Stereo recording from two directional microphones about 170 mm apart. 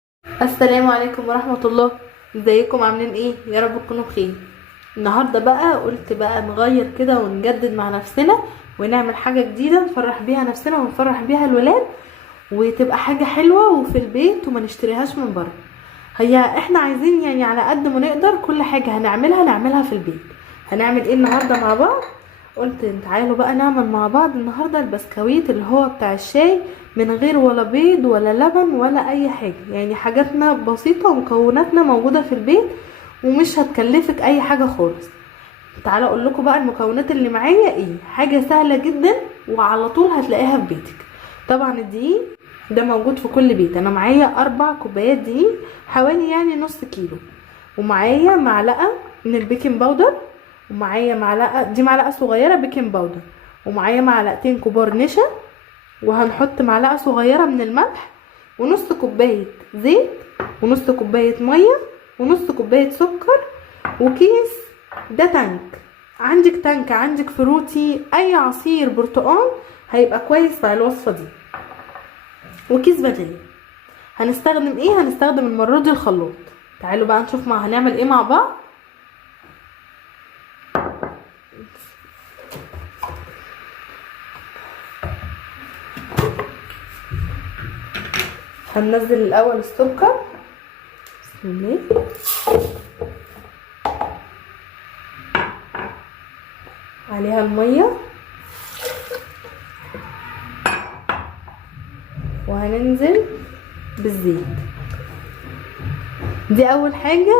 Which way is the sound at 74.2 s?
50° left (ahead or behind).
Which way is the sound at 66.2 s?
50° left (ahead or behind).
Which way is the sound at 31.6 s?
50° left (ahead or behind).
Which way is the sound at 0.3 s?
25° left (ahead or behind).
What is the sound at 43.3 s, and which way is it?
Speech, 55° left (ahead or behind).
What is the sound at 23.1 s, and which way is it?
A woman's voice, 55° left (ahead or behind).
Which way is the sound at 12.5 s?
40° left (ahead or behind).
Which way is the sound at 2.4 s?
45° left (ahead or behind).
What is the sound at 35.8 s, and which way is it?
A woman's voice, 40° left (ahead or behind).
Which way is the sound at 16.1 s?
35° left (ahead or behind).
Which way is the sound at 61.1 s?
55° left (ahead or behind).